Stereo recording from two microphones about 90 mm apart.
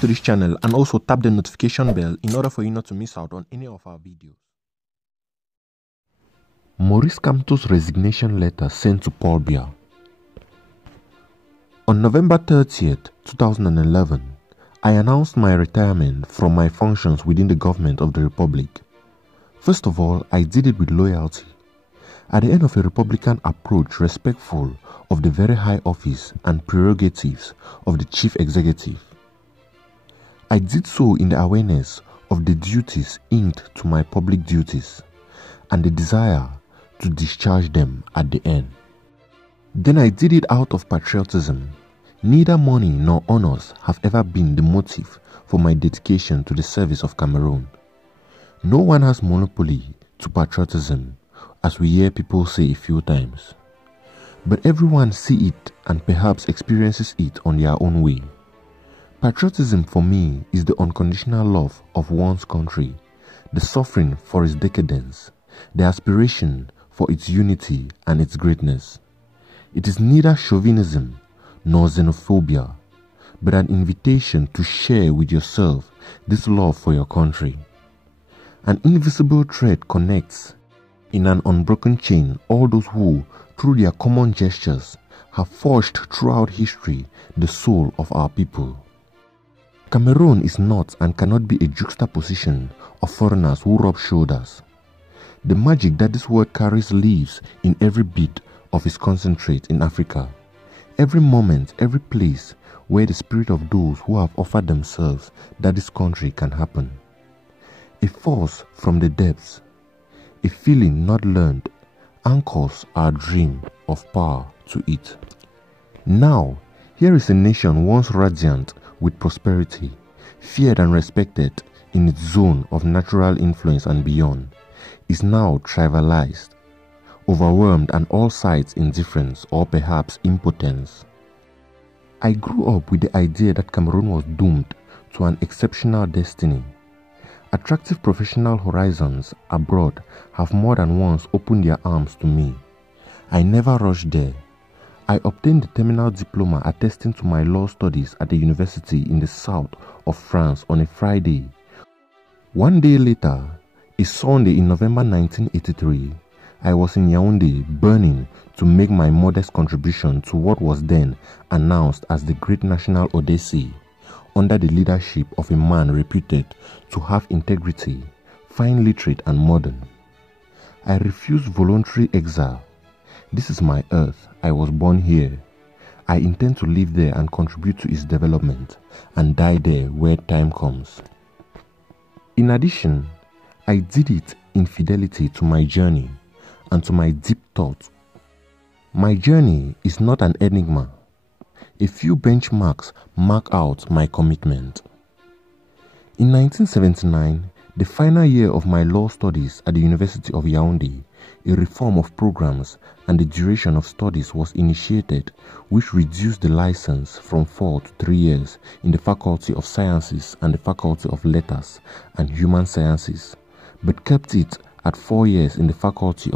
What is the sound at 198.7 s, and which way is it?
Speech, 40° left (ahead or behind).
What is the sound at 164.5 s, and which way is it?
Speech, 50° left (ahead or behind).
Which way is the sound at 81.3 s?
20° left (ahead or behind).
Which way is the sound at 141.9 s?
25° left (ahead or behind).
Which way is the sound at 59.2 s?
50° left (ahead or behind).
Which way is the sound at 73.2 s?
45° left (ahead or behind).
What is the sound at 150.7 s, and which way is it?
Speech, 30° left (ahead or behind).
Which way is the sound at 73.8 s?
45° left (ahead or behind).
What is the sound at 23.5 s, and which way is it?
Speech, 30° left (ahead or behind).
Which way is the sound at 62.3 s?
55° left (ahead or behind).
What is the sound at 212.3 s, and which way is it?
Speech, 30° left (ahead or behind).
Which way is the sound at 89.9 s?
40° left (ahead or behind).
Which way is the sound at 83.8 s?
35° left (ahead or behind).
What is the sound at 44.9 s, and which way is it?
Speech, 30° left (ahead or behind).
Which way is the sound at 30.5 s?
55° left (ahead or behind).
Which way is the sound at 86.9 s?
50° left (ahead or behind).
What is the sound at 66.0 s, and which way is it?
Speech, 40° left (ahead or behind).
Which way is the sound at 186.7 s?
40° left (ahead or behind).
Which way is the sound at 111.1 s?
40° left (ahead or behind).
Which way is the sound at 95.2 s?
45° left (ahead or behind).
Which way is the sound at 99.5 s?
50° left (ahead or behind).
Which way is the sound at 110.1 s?
40° left (ahead or behind).